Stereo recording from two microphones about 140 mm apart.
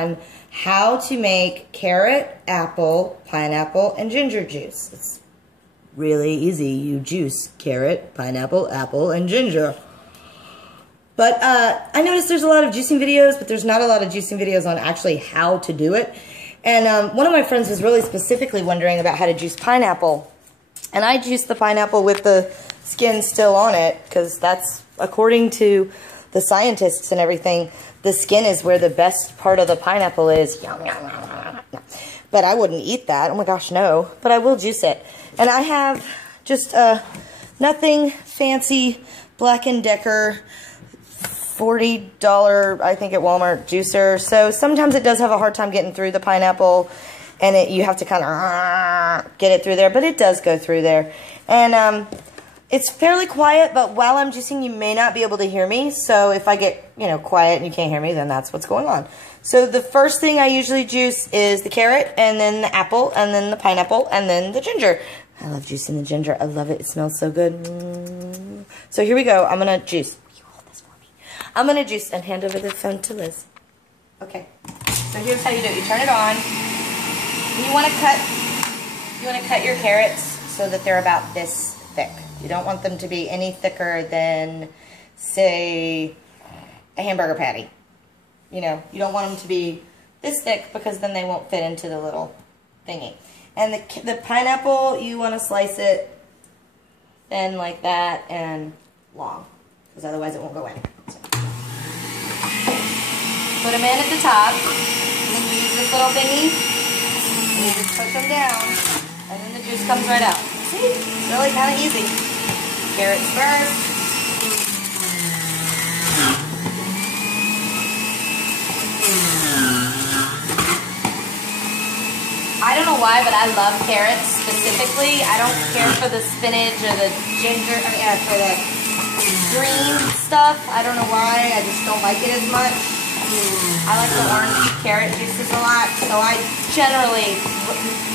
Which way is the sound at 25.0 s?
10° right (ahead or behind).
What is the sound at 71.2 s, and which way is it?
A woman's voice, 10° right (ahead or behind).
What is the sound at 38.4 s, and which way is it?
A woman's voice, 40° right (ahead or behind).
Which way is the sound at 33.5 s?
15° right (ahead or behind).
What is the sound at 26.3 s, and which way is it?
A woman's voice, 25° right (ahead or behind).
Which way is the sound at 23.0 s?
15° right (ahead or behind).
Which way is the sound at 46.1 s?
10° right (ahead or behind).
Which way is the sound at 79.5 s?
5° left (ahead or behind).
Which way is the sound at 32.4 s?
30° right (ahead or behind).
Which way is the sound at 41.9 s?
5° right (ahead or behind).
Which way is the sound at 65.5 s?
20° right (ahead or behind).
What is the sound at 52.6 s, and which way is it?
A woman's voice, 10° right (ahead or behind).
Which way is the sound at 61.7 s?
5° right (ahead or behind).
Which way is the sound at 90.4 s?
5° left (ahead or behind).